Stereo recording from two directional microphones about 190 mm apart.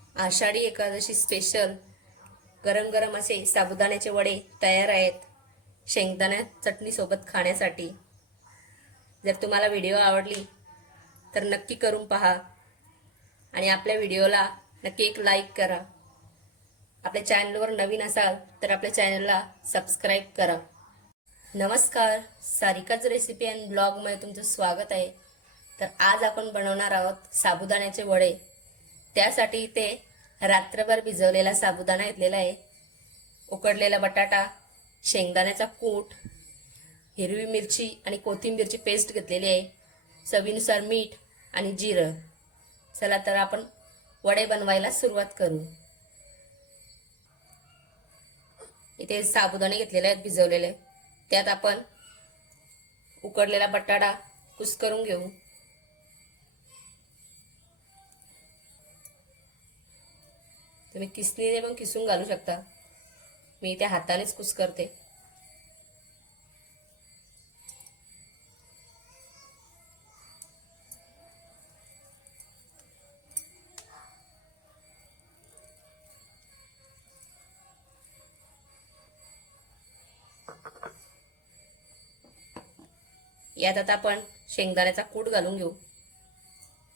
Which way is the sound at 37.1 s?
45° right (ahead or behind).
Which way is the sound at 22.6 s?
45° right (ahead or behind).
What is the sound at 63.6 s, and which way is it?
A woman's voice, 50° right (ahead or behind).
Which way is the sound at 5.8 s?
45° right (ahead or behind).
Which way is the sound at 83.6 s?
50° right (ahead or behind).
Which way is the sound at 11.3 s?
55° right (ahead or behind).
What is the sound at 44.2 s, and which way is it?
A woman's voice, 45° right (ahead or behind).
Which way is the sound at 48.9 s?
45° right (ahead or behind).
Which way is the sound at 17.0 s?
45° right (ahead or behind).